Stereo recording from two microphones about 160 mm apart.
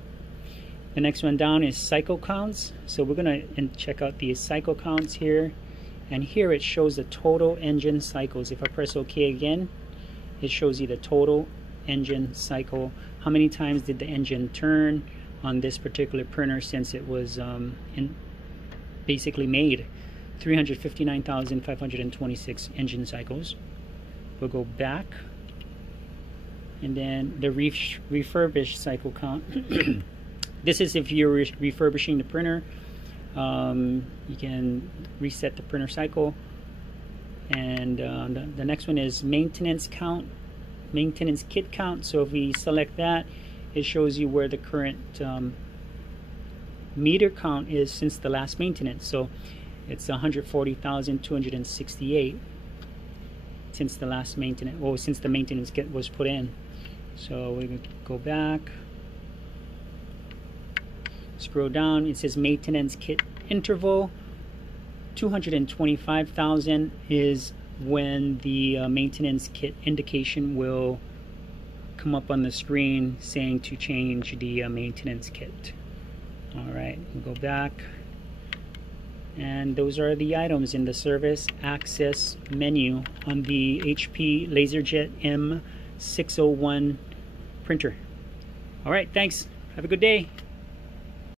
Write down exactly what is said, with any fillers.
The next one down is cycle counts. So we're going to check out the cycle counts here. And here it shows the total engine cycles. If I press OK again, it shows you the total engine cycle. How many times did the engine turn on this particular printer since it was um, in basically made? three hundred fifty-nine thousand five hundred twenty-six engine cycles. We'll go back. And then the ref refurbished cycle count. This is if you're re refurbishing the printer. Um, you can reset the printer cycle. And uh, the, the next one is maintenance count, maintenance kit count. So if we select that, it shows you where the current um, meter count is since the last maintenance. So it's one hundred forty thousand two hundred sixty-eight since the last maintenance, well, since the maintenance kit was put in. So we can go back, scroll down, it says maintenance kit interval. Two hundred twenty-five thousand is when the uh, maintenance kit indication will come up on the screen saying to change the uh, maintenance kit. Alright, we'll go back. And those are the items in the service access menu on the H P LaserJet M six oh one printer. Alright, thanks. Have a good day.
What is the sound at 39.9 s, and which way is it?
Speech, centre (ahead or behind).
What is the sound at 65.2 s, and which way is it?
Speech, 5° left (ahead or behind).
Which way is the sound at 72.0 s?
Centre (ahead or behind).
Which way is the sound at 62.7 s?
Centre (ahead or behind).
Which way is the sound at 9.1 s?
5° right (ahead or behind).